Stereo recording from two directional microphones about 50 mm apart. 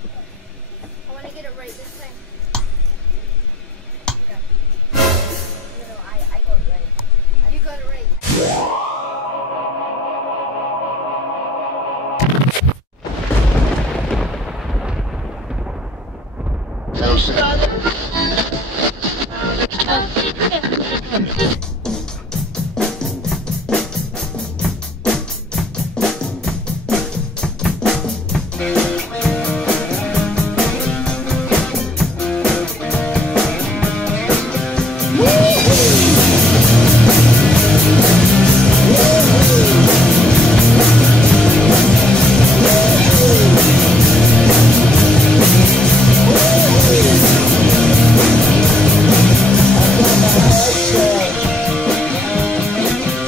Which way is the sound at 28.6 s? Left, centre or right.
Centre.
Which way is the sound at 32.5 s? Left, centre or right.
Centre.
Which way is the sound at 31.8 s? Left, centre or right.
Centre.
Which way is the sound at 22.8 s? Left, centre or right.
Centre.